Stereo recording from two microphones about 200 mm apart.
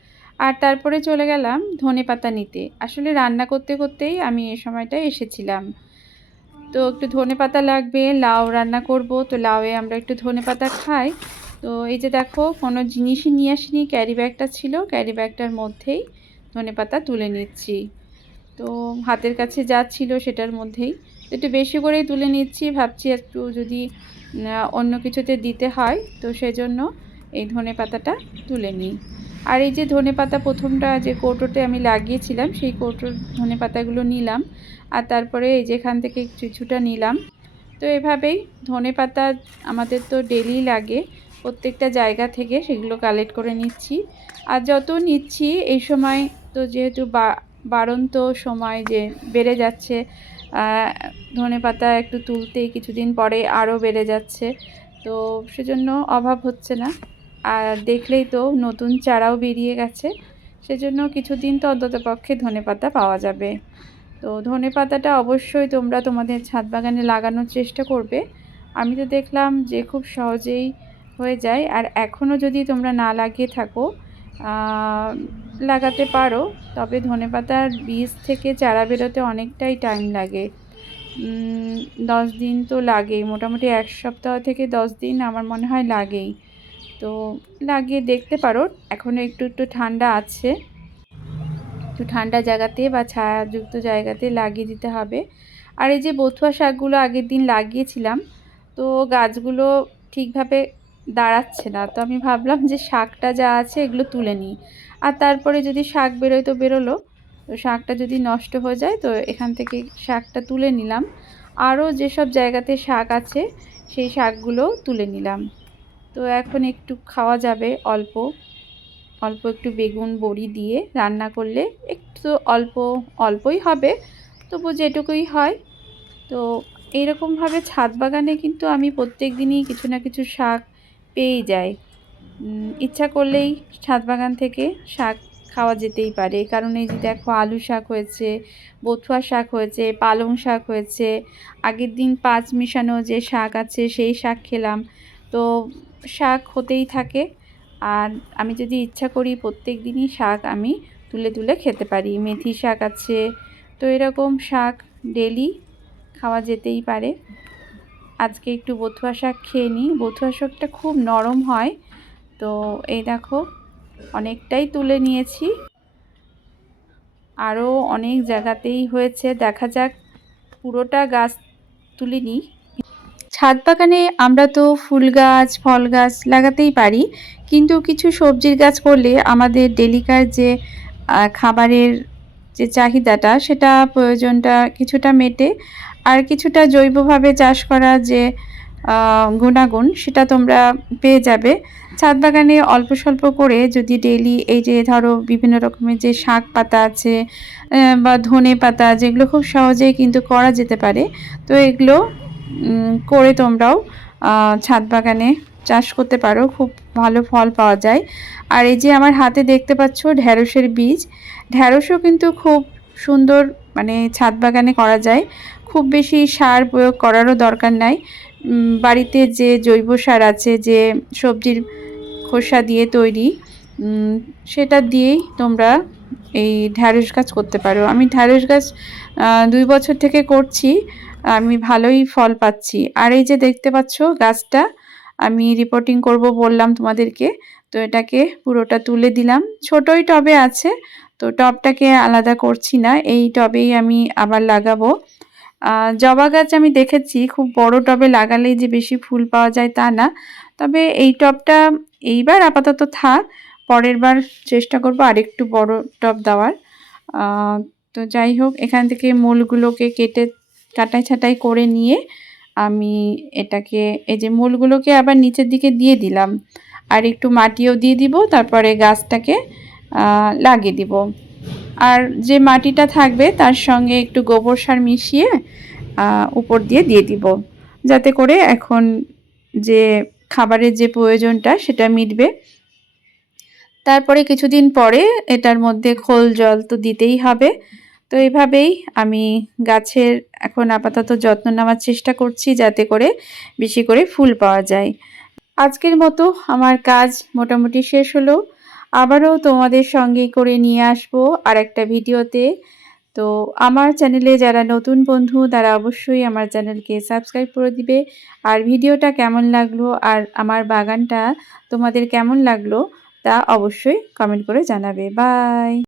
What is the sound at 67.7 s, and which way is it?
A woman's voice, 5° right (ahead or behind).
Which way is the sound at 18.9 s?
10° right (ahead or behind).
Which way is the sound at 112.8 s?
10° right (ahead or behind).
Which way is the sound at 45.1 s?
10° right (ahead or behind).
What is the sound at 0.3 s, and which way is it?
Speech, 5° right (ahead or behind).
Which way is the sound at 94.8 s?
10° right (ahead or behind).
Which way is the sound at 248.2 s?
5° right (ahead or behind).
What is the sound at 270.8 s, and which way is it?
Speech, 5° right (ahead or behind).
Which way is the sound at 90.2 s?
10° right (ahead or behind).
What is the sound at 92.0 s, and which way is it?
Speech, 5° right (ahead or behind).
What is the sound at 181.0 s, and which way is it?
A woman's voice, 5° right (ahead or behind).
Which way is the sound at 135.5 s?
5° right (ahead or behind).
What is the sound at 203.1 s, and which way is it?
A woman's voice, 5° right (ahead or behind).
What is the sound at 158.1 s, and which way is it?
A woman's voice, 10° right (ahead or behind).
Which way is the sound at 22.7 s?
10° right (ahead or behind).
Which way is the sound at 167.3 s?
5° right (ahead or behind).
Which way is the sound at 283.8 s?
Centre (ahead or behind).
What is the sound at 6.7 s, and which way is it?
Speech, 5° right (ahead or behind).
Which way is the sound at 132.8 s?
5° right (ahead or behind).